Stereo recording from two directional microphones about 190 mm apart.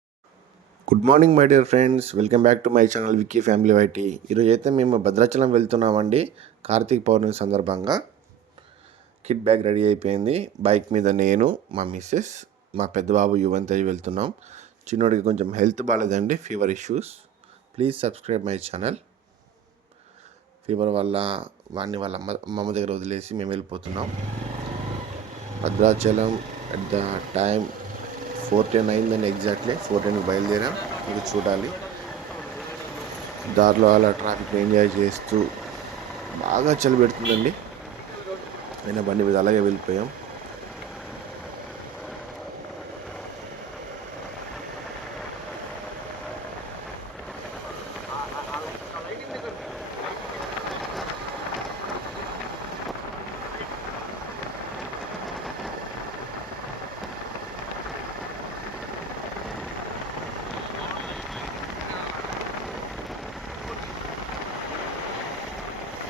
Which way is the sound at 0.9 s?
45° right (ahead or behind).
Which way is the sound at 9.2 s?
35° right (ahead or behind).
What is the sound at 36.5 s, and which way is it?
Speech, 40° right (ahead or behind).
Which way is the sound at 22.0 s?
30° right (ahead or behind).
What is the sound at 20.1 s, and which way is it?
Speech, 35° right (ahead or behind).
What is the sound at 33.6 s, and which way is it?
Speech, 45° right (ahead or behind).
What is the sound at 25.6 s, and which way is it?
Speech, 35° right (ahead or behind).